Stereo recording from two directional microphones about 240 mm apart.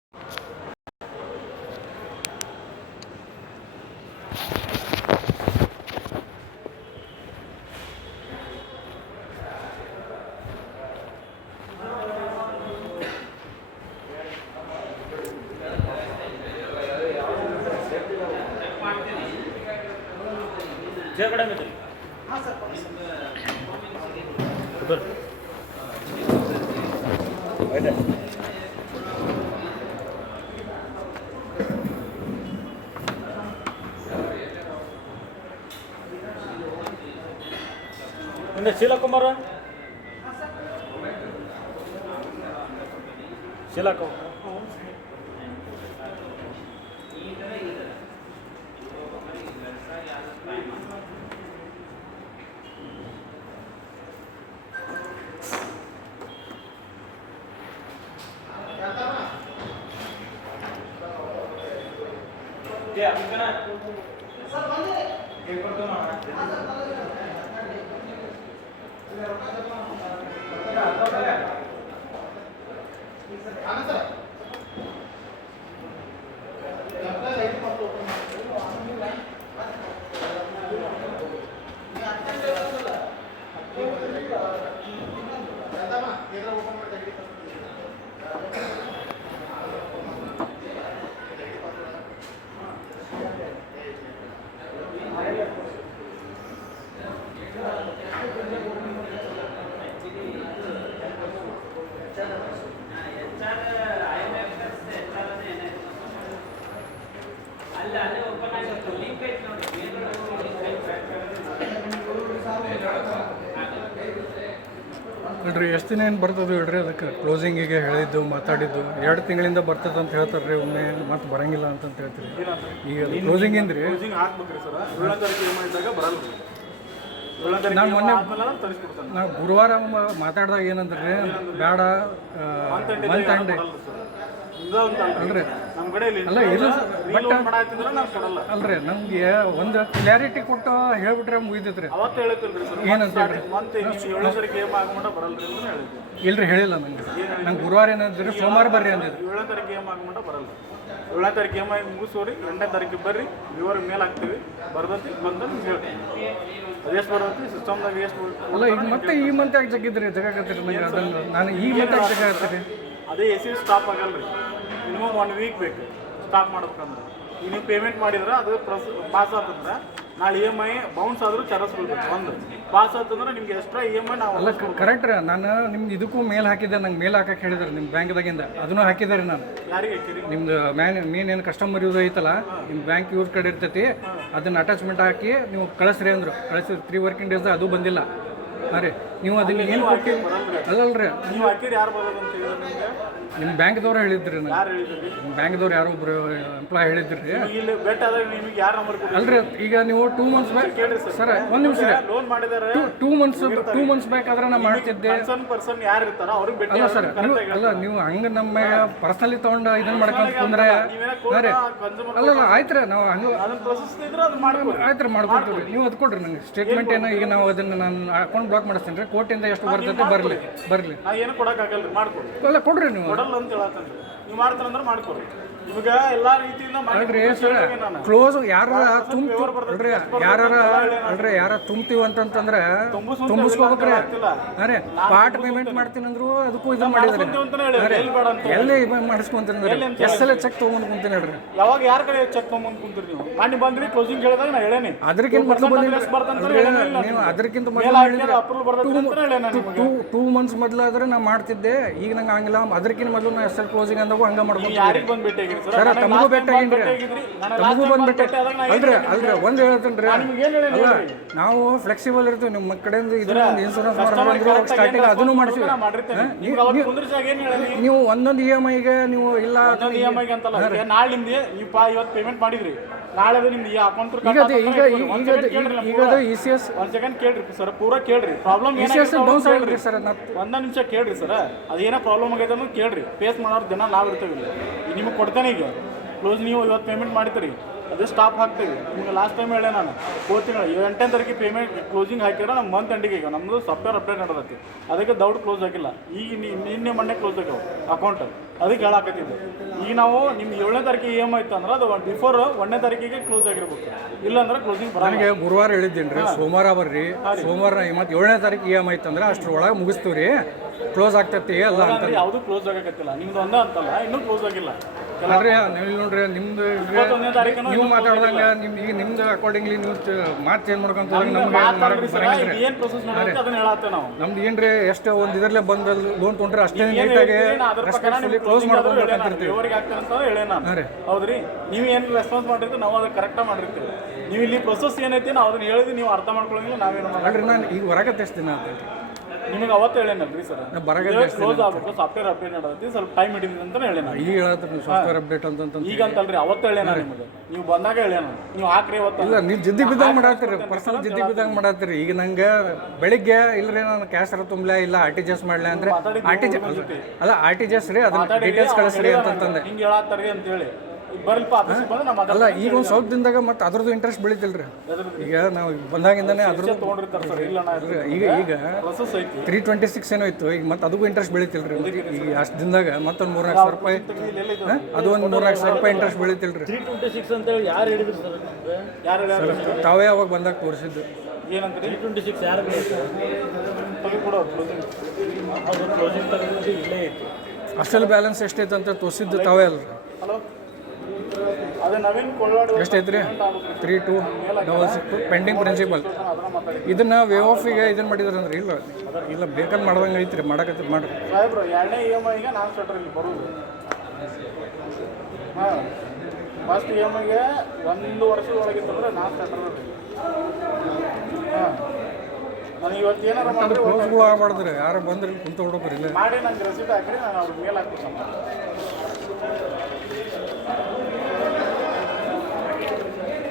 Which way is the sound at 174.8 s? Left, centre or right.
Right.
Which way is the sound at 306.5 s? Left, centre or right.
Right.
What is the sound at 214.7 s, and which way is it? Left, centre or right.
A man's voice, right.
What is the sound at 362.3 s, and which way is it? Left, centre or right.
A man's voice, right.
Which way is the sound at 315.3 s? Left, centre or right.
Right.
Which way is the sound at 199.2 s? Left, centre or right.
Right.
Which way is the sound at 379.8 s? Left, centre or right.
Right.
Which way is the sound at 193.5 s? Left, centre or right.
Right.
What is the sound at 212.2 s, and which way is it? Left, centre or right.
A man's voice, right.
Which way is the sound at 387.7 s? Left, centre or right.
Right.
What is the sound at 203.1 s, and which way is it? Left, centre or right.
Speech, right.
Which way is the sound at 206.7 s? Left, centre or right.
Right.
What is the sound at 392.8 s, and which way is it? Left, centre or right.
Speech, right.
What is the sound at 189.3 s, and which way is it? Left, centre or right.
Speech, right.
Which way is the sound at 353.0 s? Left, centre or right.
Right.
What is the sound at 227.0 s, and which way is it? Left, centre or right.
A man's voice, right.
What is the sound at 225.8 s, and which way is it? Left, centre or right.
A man's voice, right.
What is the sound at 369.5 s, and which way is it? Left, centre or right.
A man's voice, right.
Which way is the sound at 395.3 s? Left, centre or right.
Right.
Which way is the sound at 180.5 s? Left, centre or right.
Right.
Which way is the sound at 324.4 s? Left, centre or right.
Right.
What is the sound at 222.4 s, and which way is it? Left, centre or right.
A man's voice, right.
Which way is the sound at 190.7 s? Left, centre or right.
Right.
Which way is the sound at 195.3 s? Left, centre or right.
Right.